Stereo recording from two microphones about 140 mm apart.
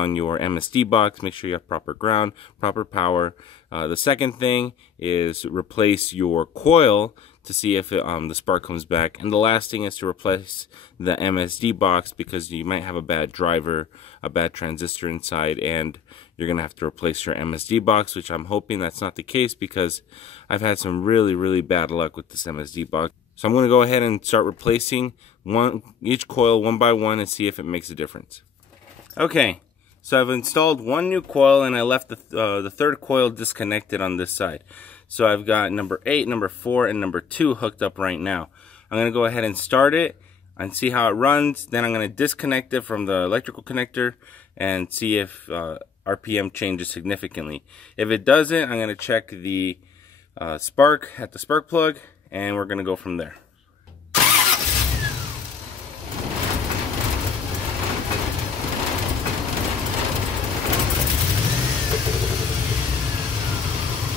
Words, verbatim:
on your M S D box, make sure you have proper ground, proper power. Uh, the second thing is replace your coil to see if it, um, the spark comes back. And the last thing is to replace the M S D box, because you might have a bad driver, a bad transistor inside, and you're going to have to replace your M S D box, which I'm hoping that's not the case, because I've had some really, really bad luck with this M S D box. So I'm going to go ahead and start replacing one each coil one by one and see if it makes a difference. Okay, so I've installed one new coil and I left the, uh, the third coil disconnected on this side. So I've got number eight, number four, and number two hooked up right now. I'm going to go ahead and start it and see how it runs. Then I'm going to disconnect it from the electrical connector and see if uh, R P M changes significantly. If it doesn't, I'm going to check the uh, spark at the spark plug, and we're going to go from there.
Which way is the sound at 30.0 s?
25° left (ahead or behind).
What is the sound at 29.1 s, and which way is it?
Speech, 5° left (ahead or behind).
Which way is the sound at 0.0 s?
40° left (ahead or behind).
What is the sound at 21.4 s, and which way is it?
Speech, 40° left (ahead or behind).